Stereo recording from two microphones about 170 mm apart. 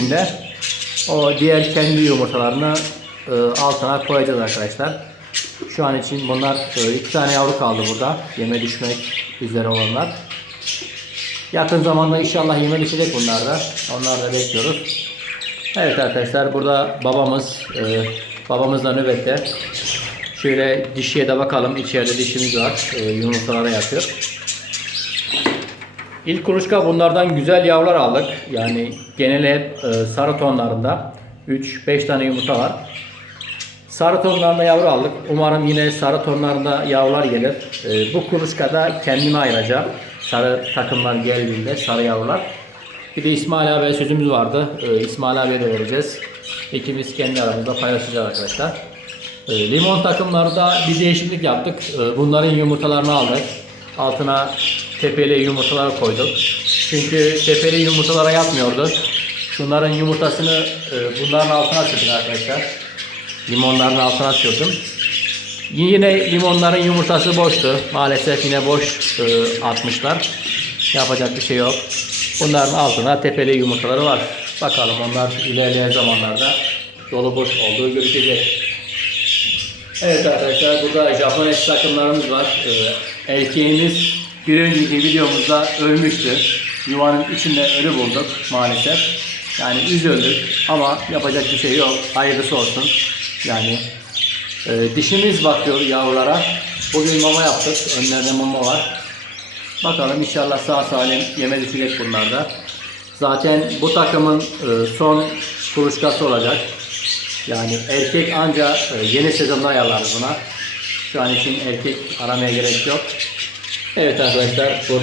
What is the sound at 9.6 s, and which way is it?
Speech, 20° right (ahead or behind).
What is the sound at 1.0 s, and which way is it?
Speech, 15° right (ahead or behind).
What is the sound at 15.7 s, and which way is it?
Speech, 20° right (ahead or behind).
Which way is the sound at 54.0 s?
15° right (ahead or behind).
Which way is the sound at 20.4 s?
Centre (ahead or behind).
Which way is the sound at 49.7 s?
30° right (ahead or behind).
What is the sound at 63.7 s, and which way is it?
A man's voice, 15° right (ahead or behind).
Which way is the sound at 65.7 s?
5° right (ahead or behind).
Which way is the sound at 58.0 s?
Centre (ahead or behind).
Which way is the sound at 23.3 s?
5° right (ahead or behind).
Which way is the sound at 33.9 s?
15° right (ahead or behind).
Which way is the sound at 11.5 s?
15° right (ahead or behind).